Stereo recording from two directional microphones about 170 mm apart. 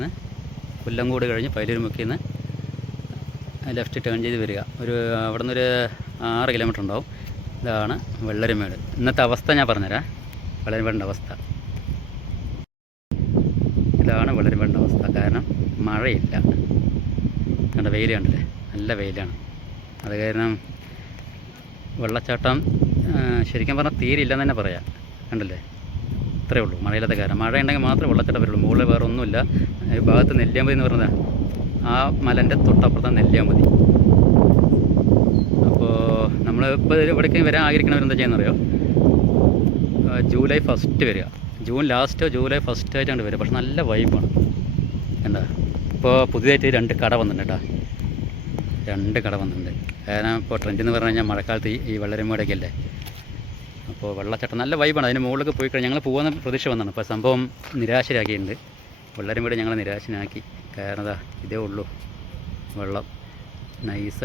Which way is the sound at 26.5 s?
Centre (ahead or behind).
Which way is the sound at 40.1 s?
Centre (ahead or behind).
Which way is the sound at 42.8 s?
Centre (ahead or behind).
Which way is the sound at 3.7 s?
5° left (ahead or behind).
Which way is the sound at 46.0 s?
5° left (ahead or behind).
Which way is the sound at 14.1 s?
Centre (ahead or behind).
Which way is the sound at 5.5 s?
5° left (ahead or behind).